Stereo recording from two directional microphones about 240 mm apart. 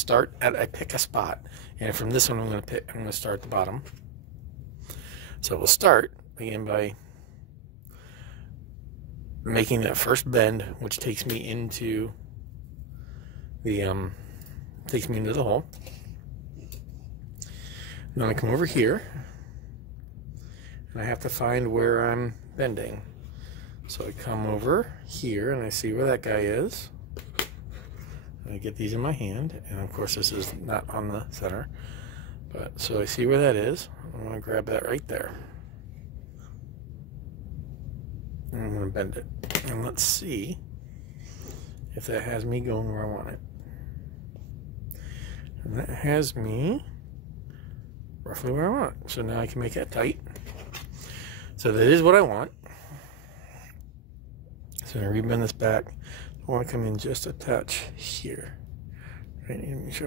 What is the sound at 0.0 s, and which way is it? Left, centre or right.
Speech, right.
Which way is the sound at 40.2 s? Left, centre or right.
Right.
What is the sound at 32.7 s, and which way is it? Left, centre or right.
Speech, right.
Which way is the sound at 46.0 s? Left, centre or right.
Right.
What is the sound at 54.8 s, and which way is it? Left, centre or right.
Speech, right.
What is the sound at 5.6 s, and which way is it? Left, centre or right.
Speech, right.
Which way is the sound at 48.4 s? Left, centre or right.
Right.